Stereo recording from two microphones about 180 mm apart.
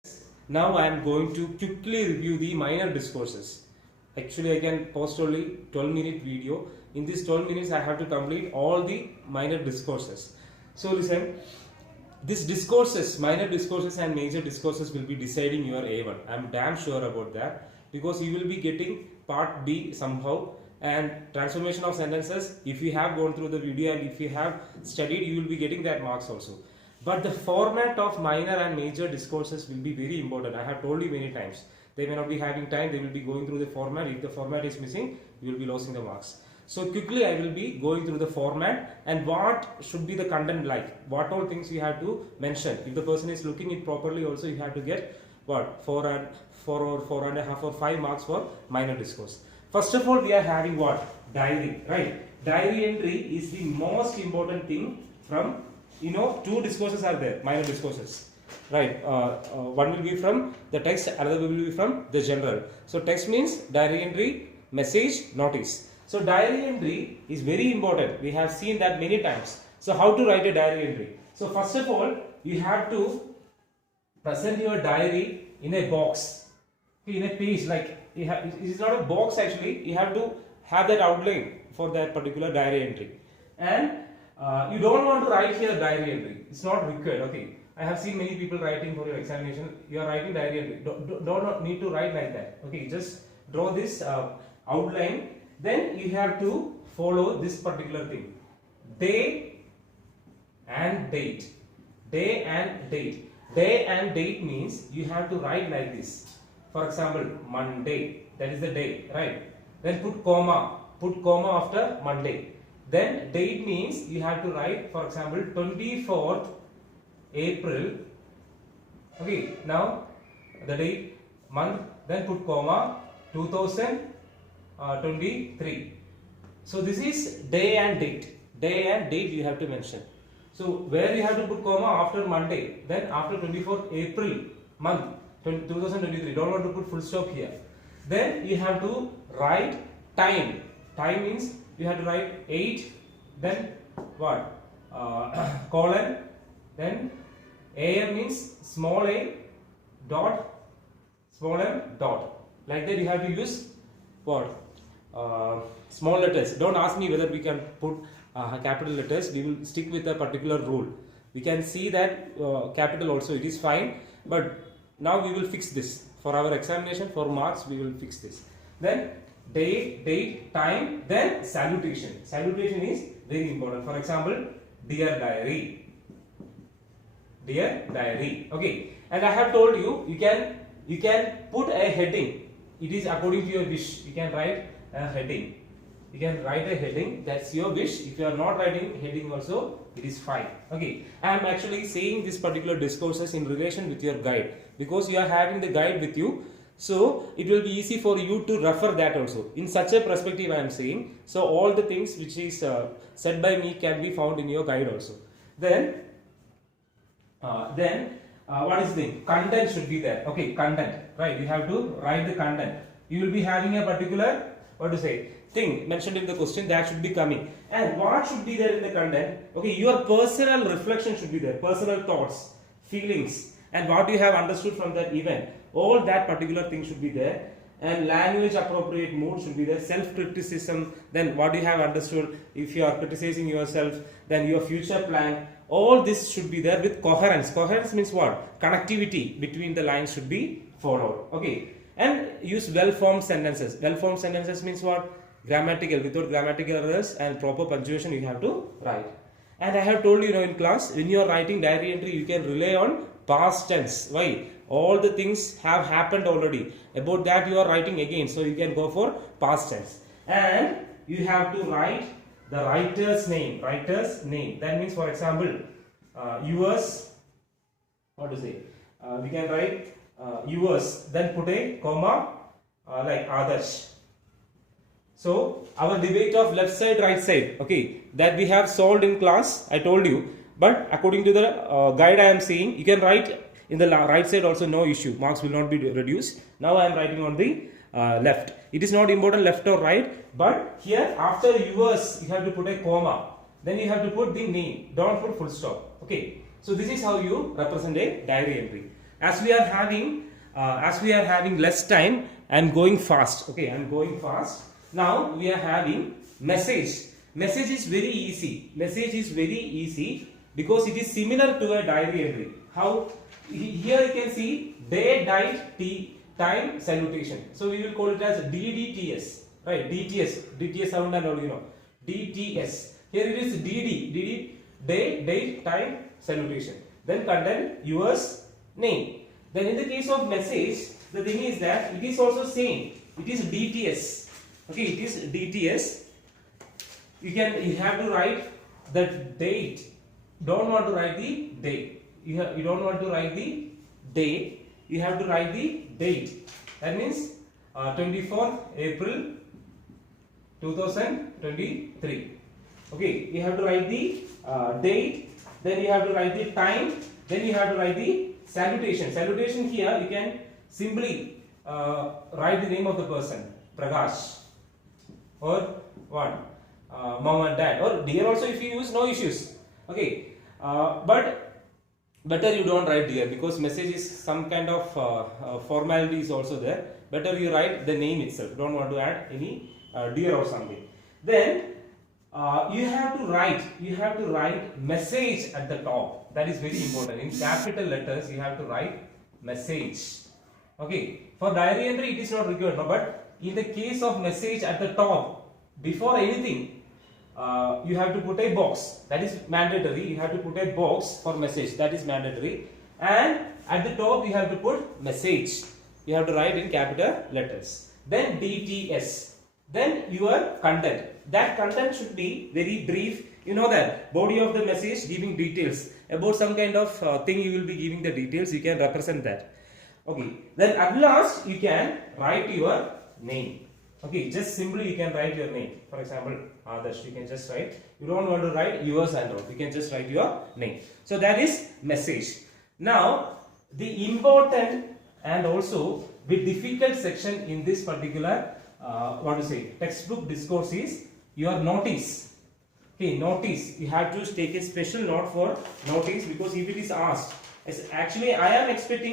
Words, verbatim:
Now I am going to quickly review the minor discourses. Actually I can post only twelve minute video. In this twelve minutes I have to complete all the minor discourses. So listen, these discourses, minor discourses and major discourses will be deciding your A one. I am damn sure about that, because you will be getting part B somehow. And transformation of sentences, if you have gone through the video and if you have studied, you will be getting that marks also. But the format of minor and major discourses will be very important. I have told you many times. They may not be having time, they will be going through the format. If the format is missing, you will be losing the marks. So quickly I will be going through the format and what should be the content like. What all things you have to mention. If the person is looking it properly also, you have to get what? Four and four or four and a half or five marks for minor discourse. First of all, we are having what? Diary, right? Diary entry is the most important thing from, you know, two discourses are there, minor discourses, right? Uh, uh, one will be from the text, another will be from the general. So text means diary entry, message, notice. So diary entry is very important. We have seen that many times. So how to write a diary entry? So first of all, you have to present your diary in a box, in a page, like you have, it is not a box actually, you have to have that outline for that particular diary entry. And uh, you don't want to write here diary entry, it's not required, okay. I have seen many people writing for your examination, you are writing diary entry, don't, don't, don't need to write like that, okay. Just draw this uh, outline, then you have to follow this particular thing, day and date, day and date. Day and date means you have to write like this. For example, Monday, that is the day, right? Then put comma, put comma after Monday. Then date means you have to write, for example, twenty-fourth April. Okay, now the date, month, then put comma, two thousand twenty-three. So this is day and date. Day and date you have to mention. So where you have to put comma after Monday, then after twenty-fourth April, month, two thousand twenty-three, don't want to put full stop here. Then you have to write time. Time means you have to write eight, then what? Uh, colon, then A M means small a, dot, small m, dot. Like that you have to use what? Uh, small letters. Don't ask me whether we can put uh, capital letters. We will stick with a particular rule. We can see that uh, capital also, it is fine, but now we will fix this for our examination, for marks we will fix this. Then day, date, time, then salutation. Salutation is very important. For example, dear diary, dear diary. Okay, and I have told you, you can you can put a heading. It is according to your wish. You can write a heading. You can write a heading. That's your wish. If you are not writing heading also, it is fine. Okay, I am actually saying this particular discourses in relation with your guide, because you are having the guide with you, so it will be easy for you to refer that also. In such a perspective I am saying, so all the things which is uh, said by me can be found in your guide also. Then uh, then uh, what is the thing? Content should be there. Okay, content, right? You have to write the content. You will be having a particular, what to say, thing mentioned in the question that should be coming. And what should be there in the content? Okay, your personal reflection should be there, personal thoughts, feelings, and what you have understood from that event. All that particular thing should be there. And language appropriate mood should be there, self-criticism then what you have understood, if you are criticizing yourself, then your future plan, all this should be there with coherence. Coherence means what? Connectivity between the lines should be followed. Okay. And use well-formed sentences. Well-formed sentences means what? Grammatical, without grammatical errors and proper punctuation you have to write. And I have told you, you know, in class, when you are writing diary entry, you can rely on past tense. Why? All the things have happened already. About that you are writing again. So you can go for past tense. And you have to write the writer's name. Writer's name. That means, for example, uh, yours, what to say? Uh, we can write uh, yours, then put a comma uh, like Adarsh. So our debate of left side, right side, okay, that we have solved in class, I told you. But according to the uh, guide I am saying, you can write in the right side also, no issue. Marks will not be reduced. Now I am writing on the uh, left. It is not important left or right, but here after yours you have to put a comma. Then you have to put the name. Don't put full stop. Okay. So this is how you represent a diary entry. As we are having, uh, as we are having less time, I am going fast. Okay, I am going fast. Now we are having message. Message is very easy. Message is very easy because it is similar to a diary entry. How? Here you can see day, date, t, time, salutation. So we will call it as D D T S. Right? D T S. D T S sound and all you know. D T S. Here it is D D. D D. Day, date, time, salutation. Then content, yours, name. Then in the case of message, the thing is that it is also same. It is D T S. Okay, it is D T S. You can you have to write the date. Don't want to write the date. You have, you don't want to write the date. You have to write the date. That means uh, twenty-fourth April two thousand twenty-three. Okay, you have to write the uh, date. Then you have to write the time. Then you have to write the salutation. Salutation here you can simply uh, write the name of the person, Prakash, or what, uh, mom and dad, or dear also if you use, no issues. Okay, uh, but better you don't write dear because message is some kind of uh, uh, formality is also there. Better you write the name itself. Don't want to add any uh, dear or something. Then uh, you have to write. You have to write message at the top. That is very important. In capital letters, you have to write message. Okay. For diary entry, it is not required. No, but in the case of message at the top, before anything, uh, you have to put a box. That is mandatory. You have to put a box for message. That is mandatory. And at the top, you have to put message. You have to write in capital letters. Then D T S. Then your content. That content should be very brief. You know that body of the message giving details about some kind of uh, thing you will be giving the details. You can represent that. Okay. Then at last you can write your name. Okay. Just simply you can write your name. For example, Adarsh. You can just write. You don't want to write yours and all. You can just write your name. So that is message. Now the important and also the difficult section in this particular uh, what to say textbook discourse is your notice. Okay, notice. You have to take a special note for notice because if it is asked, actually I am expecting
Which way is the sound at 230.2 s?
55° right (ahead or behind).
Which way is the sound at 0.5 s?
35° right (ahead or behind).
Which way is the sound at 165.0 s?
30° right (ahead or behind).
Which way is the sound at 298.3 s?
40° right (ahead or behind).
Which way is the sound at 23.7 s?
30° right (ahead or behind).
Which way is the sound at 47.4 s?
30° right (ahead or behind).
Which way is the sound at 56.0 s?
50° right (ahead or behind).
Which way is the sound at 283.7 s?
50° right (ahead or behind).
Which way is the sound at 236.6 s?
45° right (ahead or behind).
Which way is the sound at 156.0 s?
35° right (ahead or behind).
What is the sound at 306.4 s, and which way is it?
Speech, 50° right (ahead or behind).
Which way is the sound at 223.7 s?
55° right (ahead or behind).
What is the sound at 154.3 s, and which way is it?
Speech, 30° right (ahead or behind).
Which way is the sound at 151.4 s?
20° right (ahead or behind).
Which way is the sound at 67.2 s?
40° right (ahead or behind).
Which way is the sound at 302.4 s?
35° right (ahead or behind).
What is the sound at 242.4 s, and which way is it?
Speech, 50° right (ahead or behind).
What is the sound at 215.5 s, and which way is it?
Speech, 35° right (ahead or behind).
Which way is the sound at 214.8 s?
10° right (ahead or behind).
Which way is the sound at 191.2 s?
30° right (ahead or behind).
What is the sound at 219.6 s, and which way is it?
A man's voice, 50° right (ahead or behind).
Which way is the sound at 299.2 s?
55° right (ahead or behind).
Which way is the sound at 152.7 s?
25° right (ahead or behind).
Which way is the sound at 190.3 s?
5° right (ahead or behind).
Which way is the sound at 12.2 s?
30° right (ahead or behind).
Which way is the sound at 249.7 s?
50° right (ahead or behind).